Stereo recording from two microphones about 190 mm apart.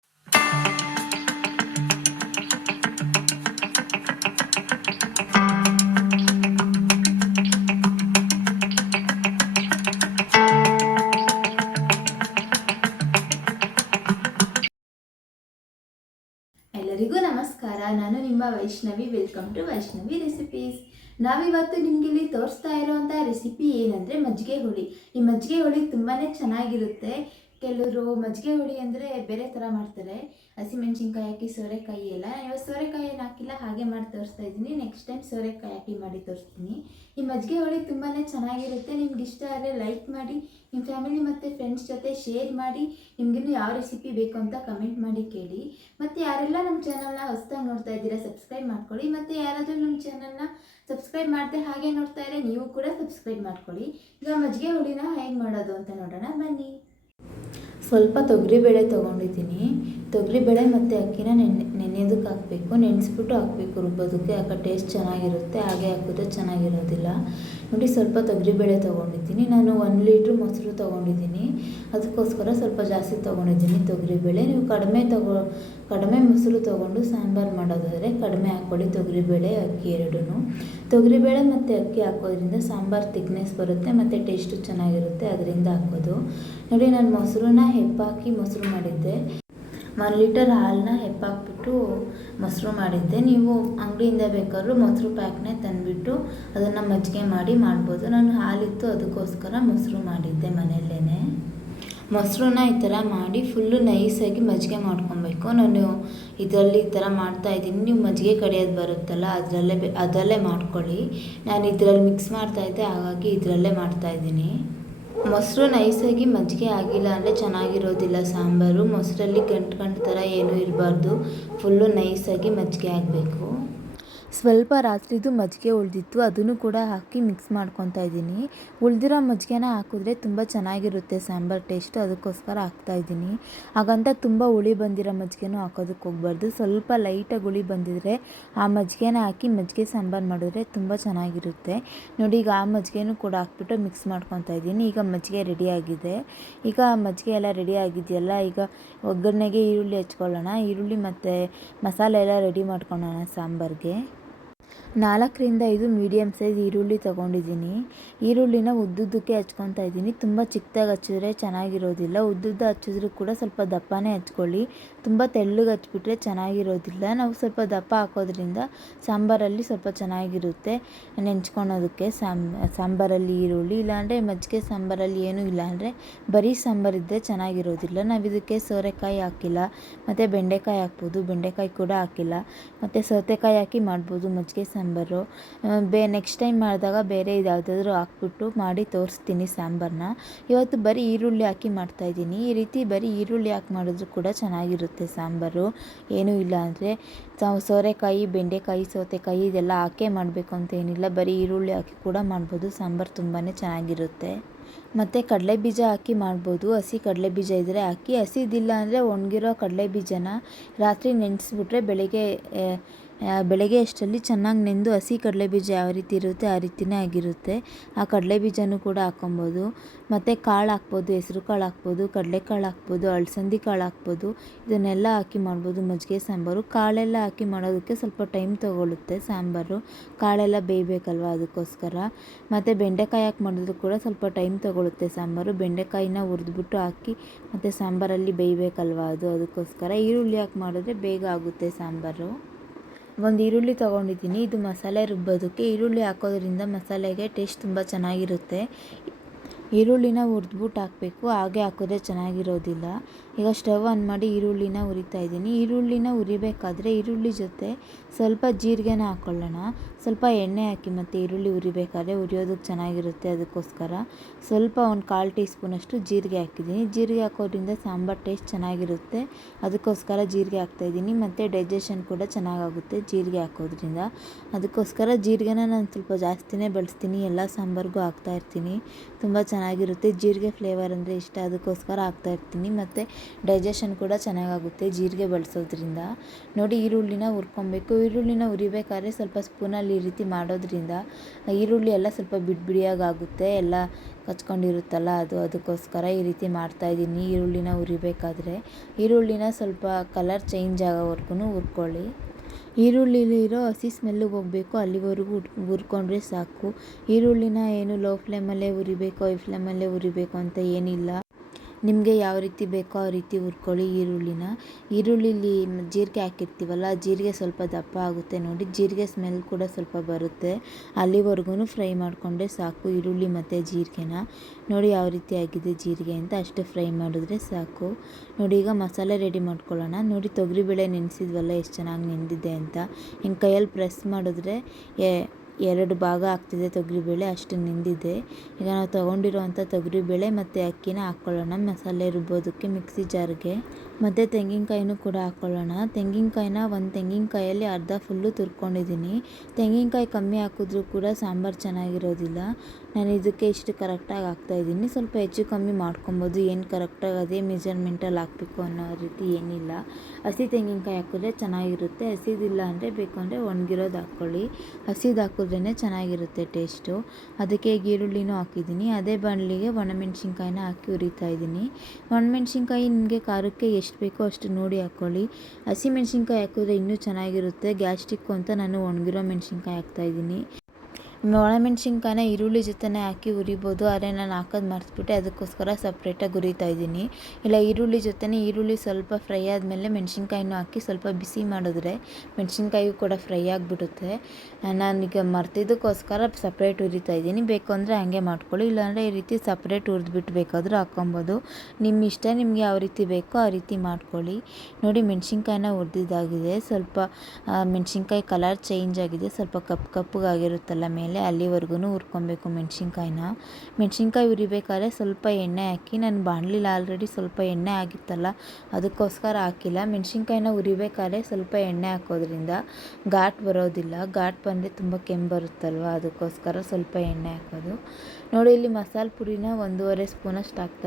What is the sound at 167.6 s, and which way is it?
A woman's voice, 5° right (ahead or behind).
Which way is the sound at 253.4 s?
5° right (ahead or behind).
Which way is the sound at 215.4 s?
Centre (ahead or behind).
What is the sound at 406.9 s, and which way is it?
Speech, centre (ahead or behind).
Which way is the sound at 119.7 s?
Centre (ahead or behind).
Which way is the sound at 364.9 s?
5° left (ahead or behind).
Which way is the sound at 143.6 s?
5° right (ahead or behind).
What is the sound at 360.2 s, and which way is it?
A woman's voice, 10° right (ahead or behind).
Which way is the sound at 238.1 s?
10° left (ahead or behind).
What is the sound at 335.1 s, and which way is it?
A woman's voice, centre (ahead or behind).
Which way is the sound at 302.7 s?
Centre (ahead or behind).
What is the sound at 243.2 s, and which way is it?
A woman's voice, 10° right (ahead or behind).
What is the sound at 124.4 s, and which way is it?
A woman's voice, 15° right (ahead or behind).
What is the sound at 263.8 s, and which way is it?
Speech, 5° right (ahead or behind).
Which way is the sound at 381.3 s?
5° right (ahead or behind).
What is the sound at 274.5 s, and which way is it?
Speech, centre (ahead or behind).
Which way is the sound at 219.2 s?
20° left (ahead or behind).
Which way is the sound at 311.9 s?
Centre (ahead or behind).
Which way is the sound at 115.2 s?
Centre (ahead or behind).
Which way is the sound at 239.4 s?
10° left (ahead or behind).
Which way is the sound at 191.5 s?
5° right (ahead or behind).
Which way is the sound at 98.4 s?
Centre (ahead or behind).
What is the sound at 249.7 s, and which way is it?
A woman's voice, centre (ahead or behind).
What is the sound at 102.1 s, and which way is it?
A woman's voice, centre (ahead or behind).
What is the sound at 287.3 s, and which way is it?
Speech, centre (ahead or behind).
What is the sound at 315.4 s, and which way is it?
Speech, centre (ahead or behind).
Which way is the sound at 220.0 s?
5° left (ahead or behind).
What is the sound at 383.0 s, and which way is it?
A woman's voice, centre (ahead or behind).